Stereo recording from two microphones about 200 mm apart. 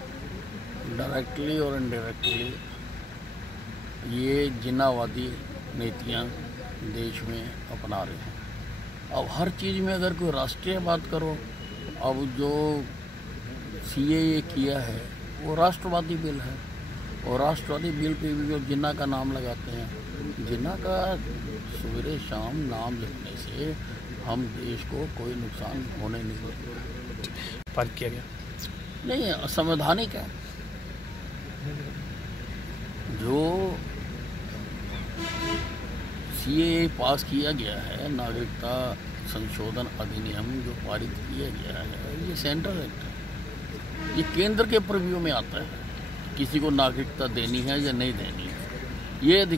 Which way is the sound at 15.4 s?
10° right (ahead or behind).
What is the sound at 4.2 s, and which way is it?
Speech, centre (ahead or behind).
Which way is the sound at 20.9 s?
10° right (ahead or behind).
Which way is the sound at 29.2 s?
15° right (ahead or behind).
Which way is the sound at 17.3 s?
5° right (ahead or behind).